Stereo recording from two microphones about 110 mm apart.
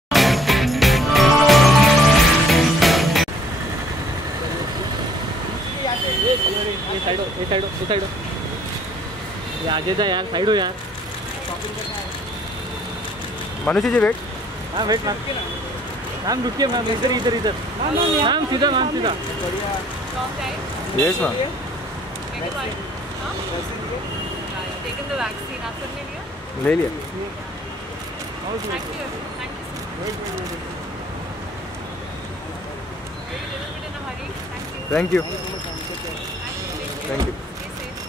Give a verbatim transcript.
Side हो, ये side हो, ये साइड हो, ये आगे जा यार, साइड हो यार। मनुष्य जी वेट, हाँ वेट मैम, मैम रुकिए मैम, इधर इधर इधर मैम, सीधा मैम सीधा। Yes ma'am. Taken the vaccine, आपने ले लिया? ले लिया। Thank you, thank you so much. Very little bit in a hurry. Thank you. Thank you. Thank you.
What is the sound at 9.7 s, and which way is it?
Speech, 45° right (ahead or behind).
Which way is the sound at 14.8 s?
35° right (ahead or behind).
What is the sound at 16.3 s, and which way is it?
Speech, 35° right (ahead or behind).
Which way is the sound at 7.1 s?
50° right (ahead or behind).